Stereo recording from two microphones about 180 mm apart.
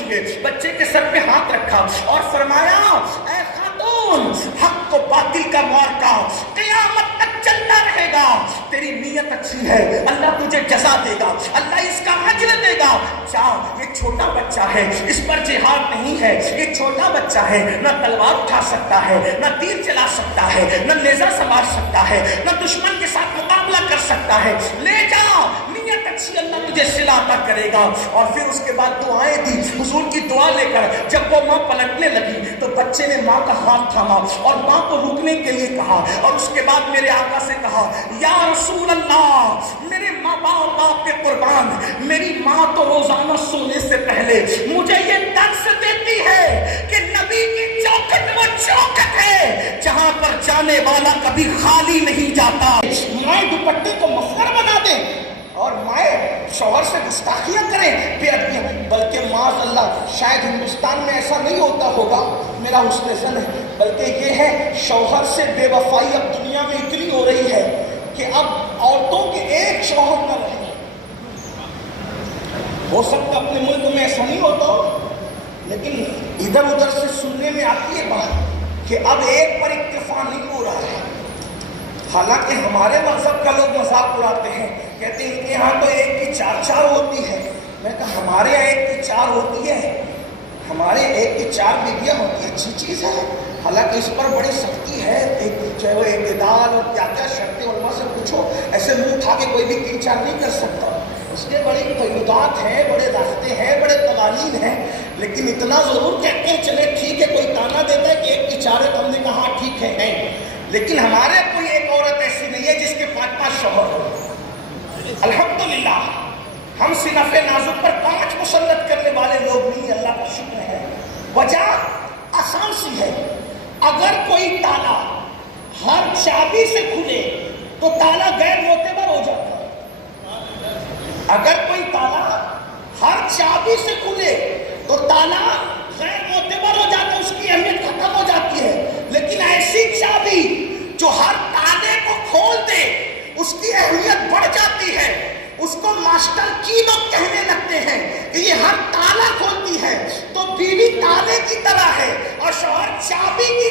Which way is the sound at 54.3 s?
40° right (ahead or behind).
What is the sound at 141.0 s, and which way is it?
Speech, 55° right (ahead or behind).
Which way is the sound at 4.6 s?
50° right (ahead or behind).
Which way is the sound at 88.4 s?
45° right (ahead or behind).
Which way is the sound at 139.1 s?
50° right (ahead or behind).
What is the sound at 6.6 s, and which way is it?
Music, 50° right (ahead or behind).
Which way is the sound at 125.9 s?
50° right (ahead or behind).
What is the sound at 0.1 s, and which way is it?
A woman's voice, 55° right (ahead or behind).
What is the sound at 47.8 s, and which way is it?
Music, 50° right (ahead or behind).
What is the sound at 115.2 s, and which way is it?
A woman's voice, 50° right (ahead or behind).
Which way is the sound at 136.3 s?
50° right (ahead or behind).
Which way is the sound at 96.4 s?
55° right (ahead or behind).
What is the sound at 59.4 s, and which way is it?
Speech, 45° right (ahead or behind).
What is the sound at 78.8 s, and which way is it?
A man's voice, 45° right (ahead or behind).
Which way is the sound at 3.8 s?
50° right (ahead or behind).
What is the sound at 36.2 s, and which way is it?
A man's voice, 50° right (ahead or behind).